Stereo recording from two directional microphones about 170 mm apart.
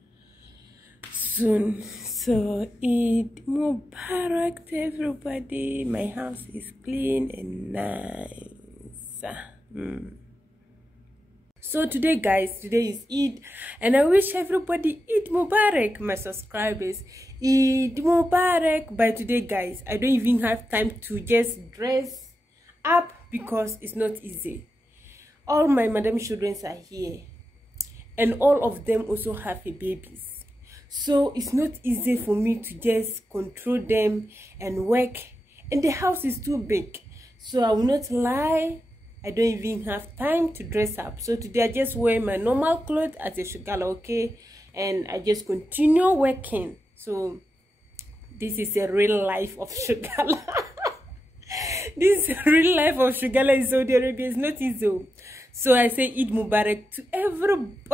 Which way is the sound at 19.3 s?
15° right (ahead or behind).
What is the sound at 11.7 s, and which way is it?
Speech, 10° right (ahead or behind).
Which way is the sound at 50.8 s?
20° right (ahead or behind).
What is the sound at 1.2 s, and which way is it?
Speech, 10° right (ahead or behind).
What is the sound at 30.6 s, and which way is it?
A woman's voice, 20° right (ahead or behind).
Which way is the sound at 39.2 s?
20° right (ahead or behind).